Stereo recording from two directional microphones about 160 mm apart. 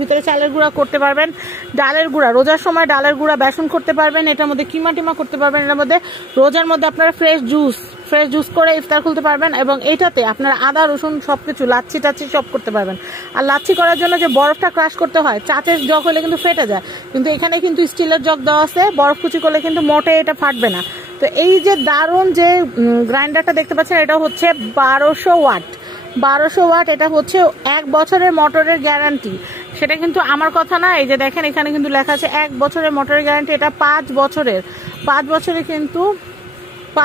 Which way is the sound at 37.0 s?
25° right (ahead or behind).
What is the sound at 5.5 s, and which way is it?
Speech, 25° right (ahead or behind).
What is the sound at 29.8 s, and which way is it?
Speech, 10° right (ahead or behind).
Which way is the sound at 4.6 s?
40° right (ahead or behind).